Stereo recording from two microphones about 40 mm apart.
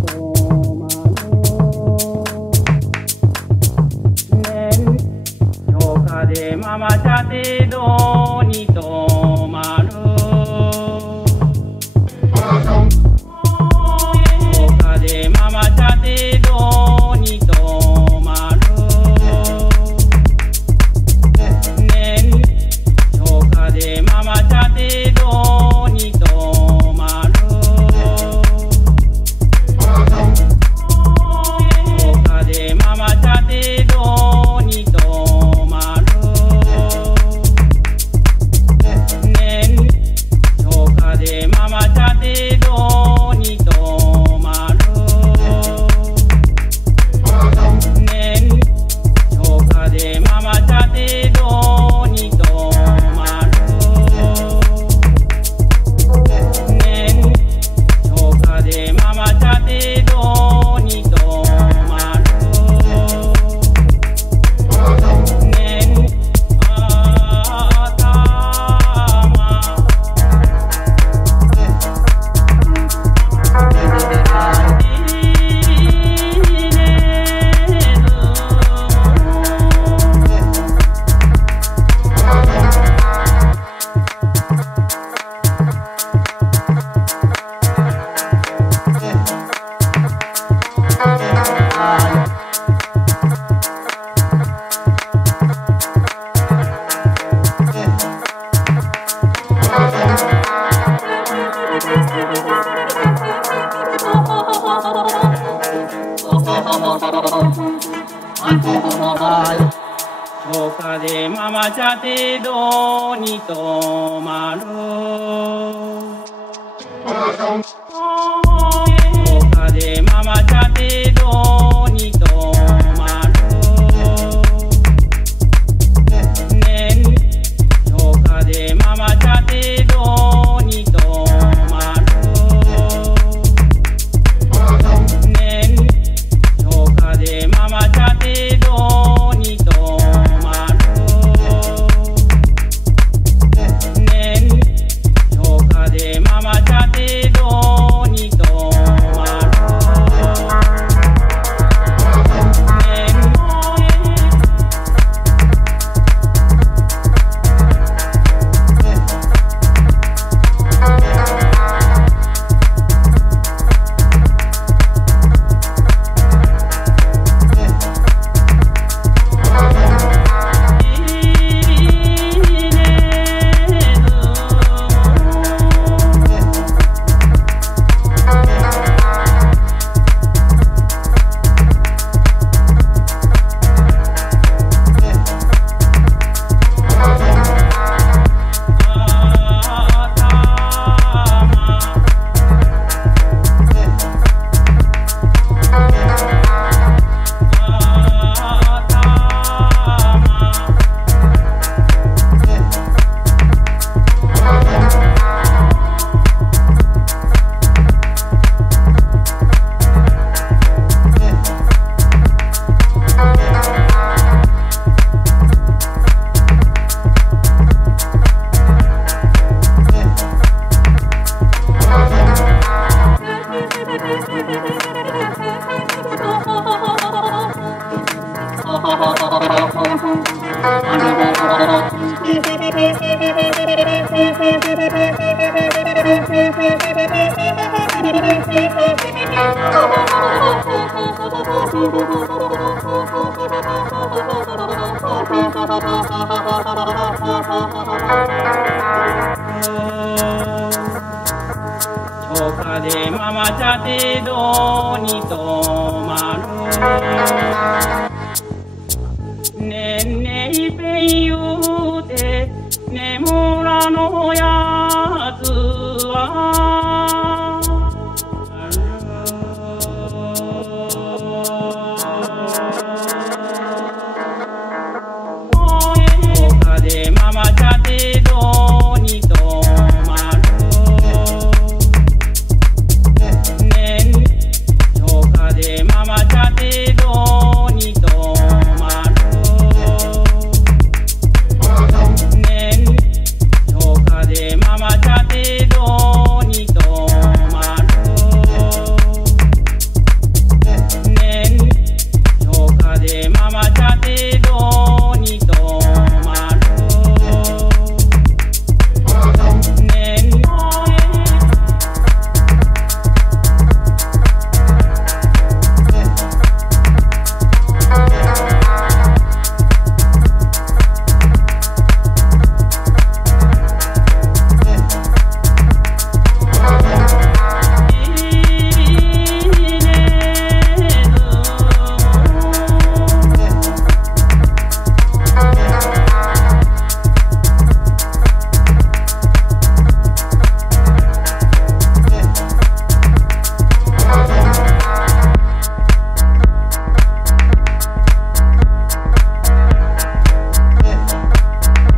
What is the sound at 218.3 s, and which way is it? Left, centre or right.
Music, centre.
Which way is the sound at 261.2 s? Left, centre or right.
Centre.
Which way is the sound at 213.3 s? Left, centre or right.
Centre.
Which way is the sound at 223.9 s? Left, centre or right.
Centre.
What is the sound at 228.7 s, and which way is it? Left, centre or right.
Music, centre.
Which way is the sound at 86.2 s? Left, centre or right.
Centre.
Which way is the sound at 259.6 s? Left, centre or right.
Left.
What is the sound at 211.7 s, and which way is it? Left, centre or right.
Music, centre.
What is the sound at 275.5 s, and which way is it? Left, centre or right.
Music, centre.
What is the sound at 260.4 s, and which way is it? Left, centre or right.
Music, centre.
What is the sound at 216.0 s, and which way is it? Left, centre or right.
Music, centre.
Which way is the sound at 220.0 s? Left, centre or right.
Centre.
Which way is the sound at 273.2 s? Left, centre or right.
Left.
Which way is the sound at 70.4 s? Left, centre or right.
Centre.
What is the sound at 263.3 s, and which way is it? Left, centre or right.
Music, centre.